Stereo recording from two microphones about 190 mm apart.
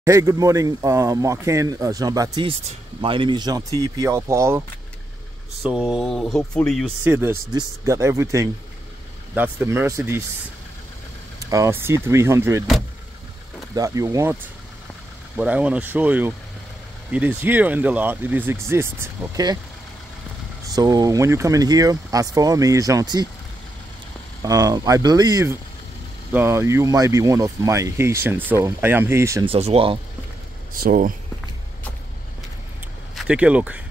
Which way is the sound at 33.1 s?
5° right (ahead or behind).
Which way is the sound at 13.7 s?
15° right (ahead or behind).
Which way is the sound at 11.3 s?
15° right (ahead or behind).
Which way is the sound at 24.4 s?
20° right (ahead or behind).